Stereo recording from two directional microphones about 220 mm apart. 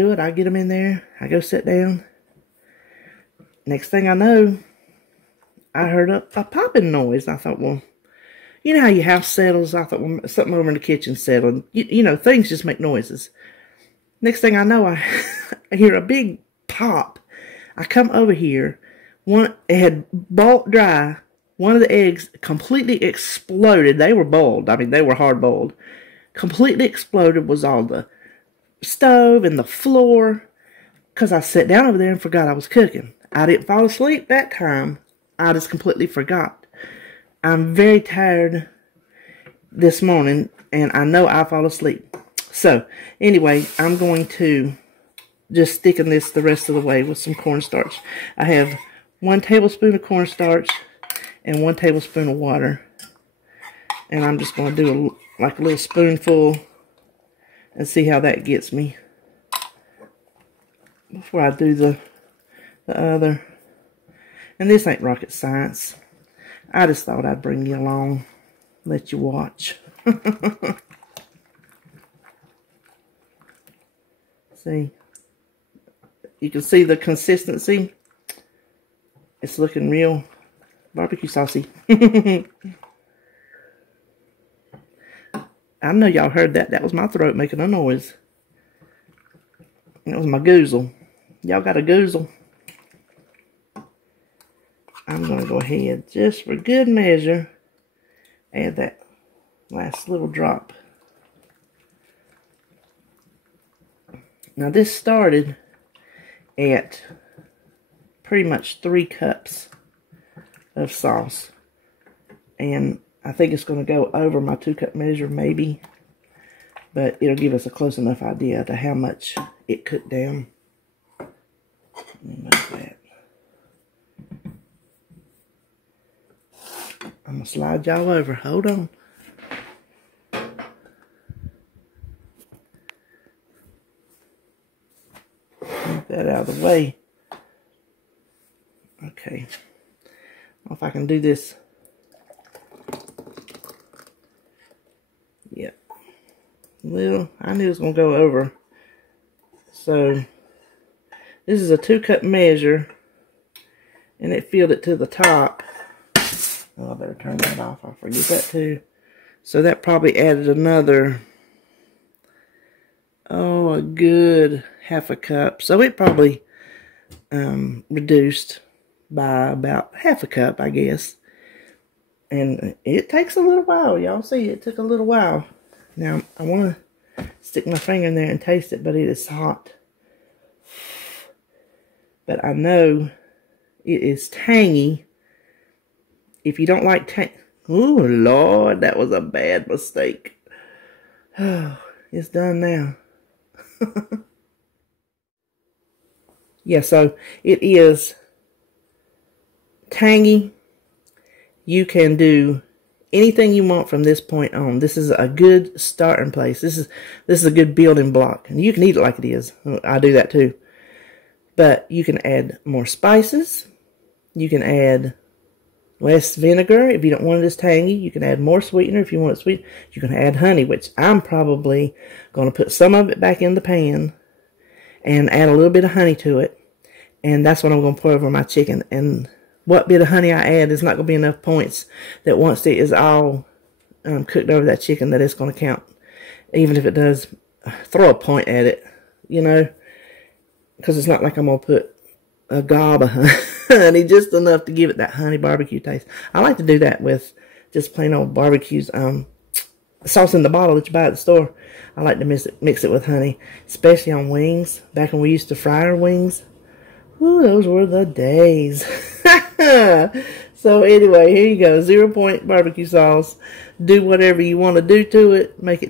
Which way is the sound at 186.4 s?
50° left (ahead or behind).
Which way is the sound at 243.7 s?
50° left (ahead or behind).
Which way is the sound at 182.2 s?
50° left (ahead or behind).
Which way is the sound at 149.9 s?
45° left (ahead or behind).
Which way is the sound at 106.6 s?
45° left (ahead or behind).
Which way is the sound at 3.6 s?
50° left (ahead or behind).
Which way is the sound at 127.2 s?
40° left (ahead or behind).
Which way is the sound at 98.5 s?
45° left (ahead or behind).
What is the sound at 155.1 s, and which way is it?
Dishes, 50° left (ahead or behind).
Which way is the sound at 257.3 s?
45° left (ahead or behind).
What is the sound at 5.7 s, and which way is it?
Speech, 50° left (ahead or behind).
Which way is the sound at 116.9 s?
40° left (ahead or behind).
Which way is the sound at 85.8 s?
50° left (ahead or behind).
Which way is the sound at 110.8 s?
40° left (ahead or behind).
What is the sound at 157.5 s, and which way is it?
Speech, 30° left (ahead or behind).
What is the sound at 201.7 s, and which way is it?
Speech, 50° left (ahead or behind).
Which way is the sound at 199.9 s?
50° left (ahead or behind).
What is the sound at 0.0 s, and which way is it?
Speech, 50° left (ahead or behind).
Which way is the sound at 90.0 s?
45° left (ahead or behind).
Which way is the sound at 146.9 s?
45° left (ahead or behind).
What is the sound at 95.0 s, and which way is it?
Speech, 45° left (ahead or behind).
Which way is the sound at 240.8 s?
50° left (ahead or behind).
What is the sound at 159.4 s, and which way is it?
Speech, 55° left (ahead or behind).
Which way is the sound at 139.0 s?
45° left (ahead or behind).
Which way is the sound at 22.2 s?
50° left (ahead or behind).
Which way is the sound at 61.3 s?
40° left (ahead or behind).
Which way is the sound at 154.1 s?
50° left (ahead or behind).